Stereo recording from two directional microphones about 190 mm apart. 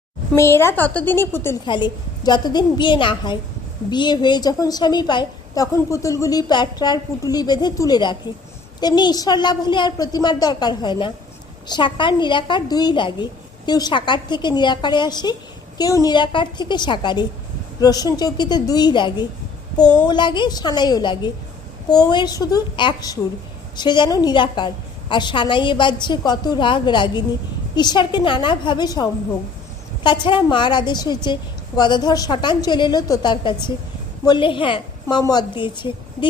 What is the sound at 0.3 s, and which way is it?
A woman's voice, 15° left (ahead or behind).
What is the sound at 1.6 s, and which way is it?
A woman's voice, 25° left (ahead or behind).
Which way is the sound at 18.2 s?
20° left (ahead or behind).